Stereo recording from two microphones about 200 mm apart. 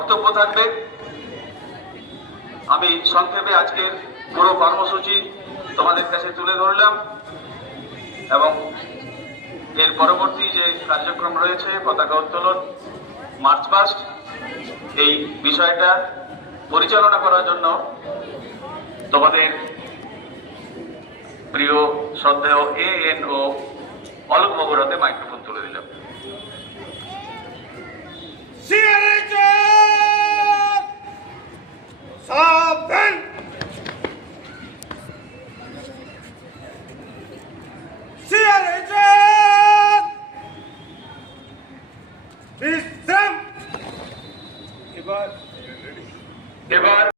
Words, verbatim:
বক্তব্য থাকবে। আমি সংক্ষেপে আজকের পুরো কর্মসূচি তোমাদের কাছে তুলে ধরলাম এবং এর পরবর্তী যে কার্যক্রম রয়েছে পতাকা উত্তোলন, মার্চ পাস্ট, এই বিষয়টা পরিচালনা করার জন্য তোমাদের প্রিয় শ্রদ্ধেয় এ এন ও অলোক বগুড়াতে মাইক্রোফোন তুলে দিলাম। এবার এবার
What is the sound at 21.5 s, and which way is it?
A man's voice, 10° right (ahead or behind).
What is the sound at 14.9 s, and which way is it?
A man's voice, 15° right (ahead or behind).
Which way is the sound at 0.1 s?
15° right (ahead or behind).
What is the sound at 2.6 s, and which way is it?
A man's voice, 15° right (ahead or behind).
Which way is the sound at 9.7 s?
15° right (ahead or behind).